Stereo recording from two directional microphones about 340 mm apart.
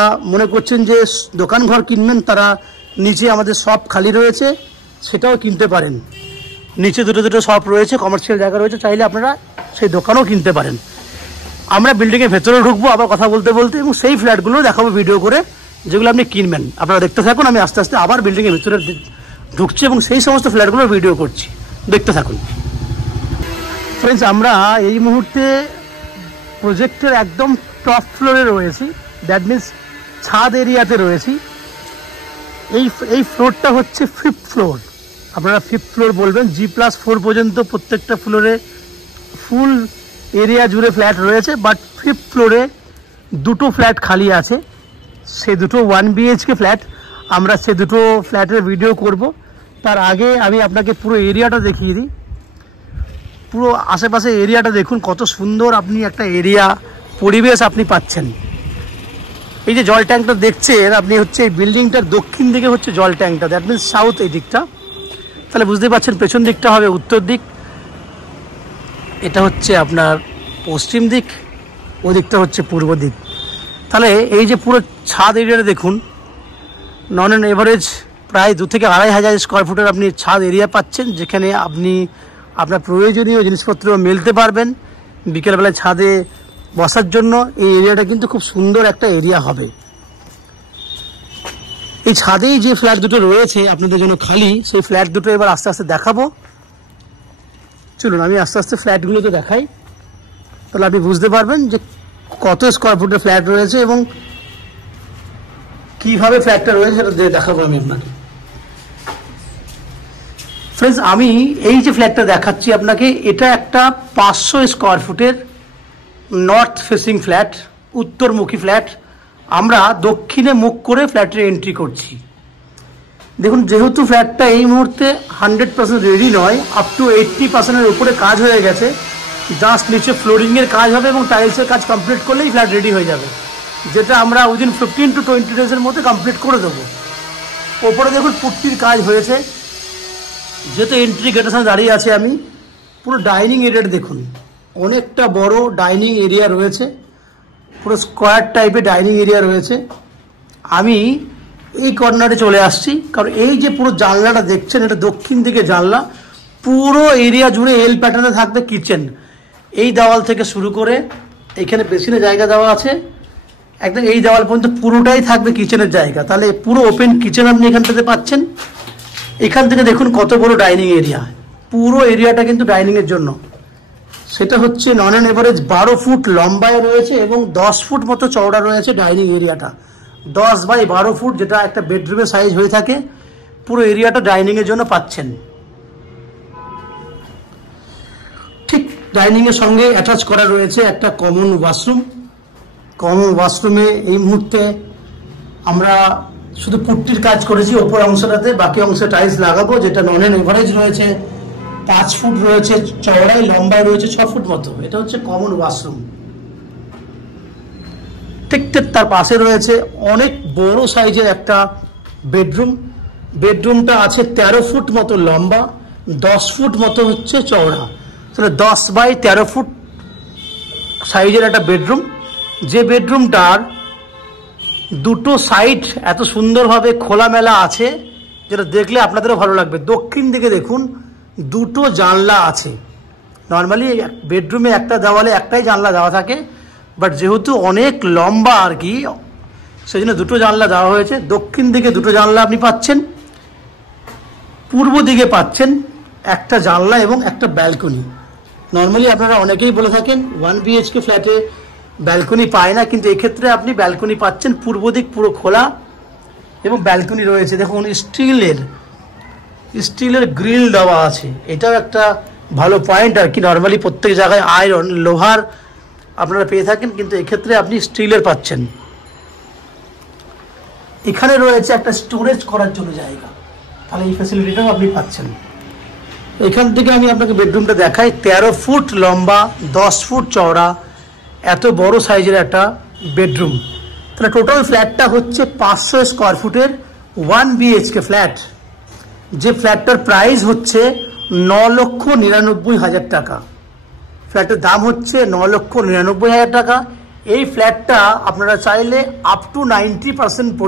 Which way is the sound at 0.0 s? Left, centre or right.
Centre.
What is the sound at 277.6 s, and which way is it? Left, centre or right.
A man's voice, centre.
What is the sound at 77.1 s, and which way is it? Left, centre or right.
A man's voice, centre.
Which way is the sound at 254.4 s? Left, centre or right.
Centre.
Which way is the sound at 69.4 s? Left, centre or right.
Centre.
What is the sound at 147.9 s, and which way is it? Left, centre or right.
A woman's voice, centre.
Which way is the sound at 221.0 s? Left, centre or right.
Centre.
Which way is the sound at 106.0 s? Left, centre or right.
Centre.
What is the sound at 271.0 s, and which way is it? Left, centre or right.
A man's voice, centre.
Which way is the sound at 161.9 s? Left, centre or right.
Centre.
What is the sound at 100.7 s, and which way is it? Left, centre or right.
Speech, centre.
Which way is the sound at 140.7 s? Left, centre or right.
Centre.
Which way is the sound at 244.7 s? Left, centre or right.
Centre.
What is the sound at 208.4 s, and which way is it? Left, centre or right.
Speech, centre.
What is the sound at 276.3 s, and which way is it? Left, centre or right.
A man's voice, centre.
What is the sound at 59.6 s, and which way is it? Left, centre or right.
Speech, centre.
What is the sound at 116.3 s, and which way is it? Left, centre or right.
Speech, centre.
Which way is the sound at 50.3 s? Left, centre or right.
Right.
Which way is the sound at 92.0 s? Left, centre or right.
Centre.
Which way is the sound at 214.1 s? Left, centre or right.
Centre.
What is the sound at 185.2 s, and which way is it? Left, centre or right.
A man's voice, centre.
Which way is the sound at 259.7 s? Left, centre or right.
Centre.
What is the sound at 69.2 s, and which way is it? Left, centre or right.
Speech, centre.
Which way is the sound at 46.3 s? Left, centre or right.
Centre.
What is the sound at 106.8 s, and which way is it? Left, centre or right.
Speech, centre.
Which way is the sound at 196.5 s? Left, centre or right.
Centre.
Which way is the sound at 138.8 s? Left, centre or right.
Centre.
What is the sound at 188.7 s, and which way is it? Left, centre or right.
A woman's voice, centre.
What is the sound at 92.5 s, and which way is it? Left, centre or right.
Speech, centre.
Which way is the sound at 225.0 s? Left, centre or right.
Centre.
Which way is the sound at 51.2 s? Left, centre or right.
Centre.